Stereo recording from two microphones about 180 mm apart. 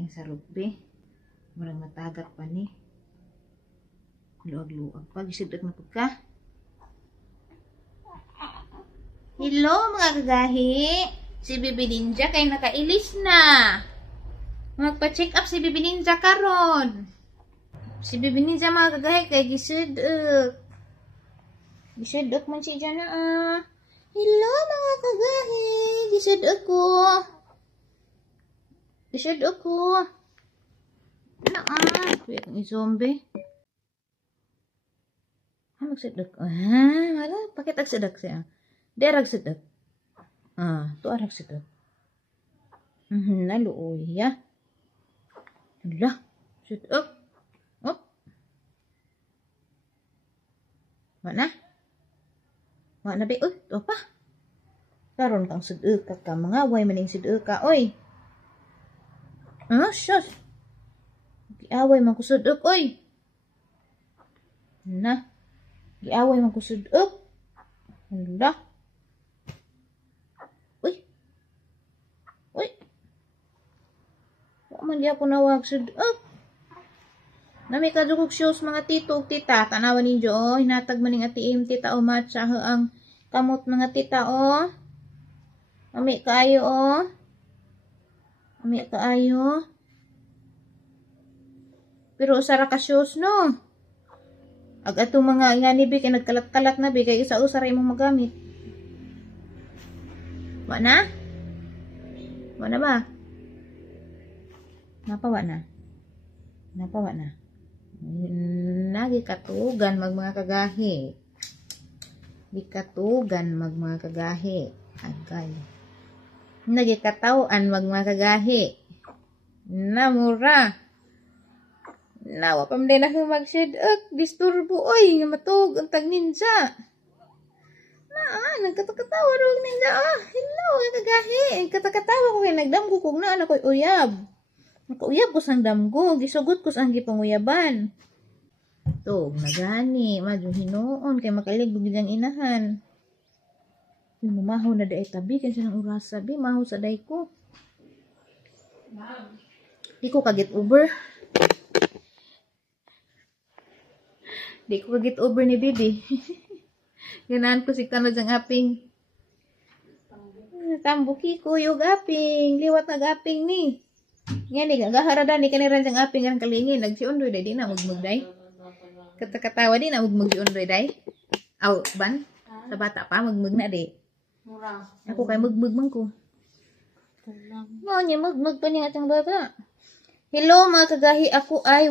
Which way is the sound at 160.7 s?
10° left (ahead or behind).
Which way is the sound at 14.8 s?
5° right (ahead or behind).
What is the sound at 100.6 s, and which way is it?
Speech, 10° left (ahead or behind).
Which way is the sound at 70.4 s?
10° left (ahead or behind).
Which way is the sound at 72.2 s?
10° left (ahead or behind).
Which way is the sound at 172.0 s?
10° left (ahead or behind).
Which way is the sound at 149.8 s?
15° left (ahead or behind).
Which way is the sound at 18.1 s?
15° left (ahead or behind).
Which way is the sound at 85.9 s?
10° left (ahead or behind).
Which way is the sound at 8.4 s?
15° left (ahead or behind).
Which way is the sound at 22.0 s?
15° left (ahead or behind).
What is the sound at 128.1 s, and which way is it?
Speech, 15° left (ahead or behind).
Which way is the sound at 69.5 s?
50° left (ahead or behind).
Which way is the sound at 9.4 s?
Centre (ahead or behind).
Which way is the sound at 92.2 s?
10° left (ahead or behind).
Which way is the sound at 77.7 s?
10° left (ahead or behind).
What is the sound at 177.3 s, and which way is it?
A child's voice, 10° left (ahead or behind).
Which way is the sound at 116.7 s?
15° left (ahead or behind).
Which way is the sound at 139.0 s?
15° left (ahead or behind).